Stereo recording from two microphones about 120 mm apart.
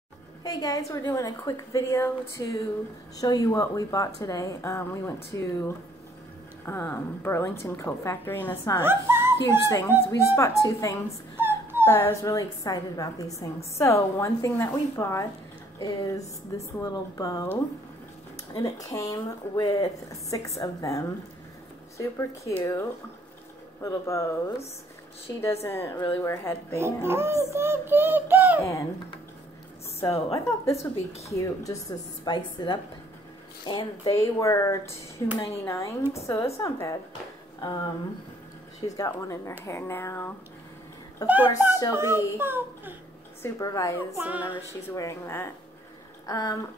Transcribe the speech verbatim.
Hey guys, we're doing a quick video to show you what we bought today. Um, we went to um, Burlington Coat Factory, and it's not a huge thing. We just bought two things, but I was really excited about these things. So one thing that we bought is this little bow, and it came with six of them. Super cute little bows. She doesn't really wear headbands, and so I thought this would be cute just to spice it up. And they were two ninety-nine, so that's not bad. Um, she's got one in her hair now. Of course, she'll be supervised whenever she's wearing that. Um,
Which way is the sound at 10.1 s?
25° left (ahead or behind).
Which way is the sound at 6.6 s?
20° left (ahead or behind).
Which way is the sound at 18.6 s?
30° left (ahead or behind).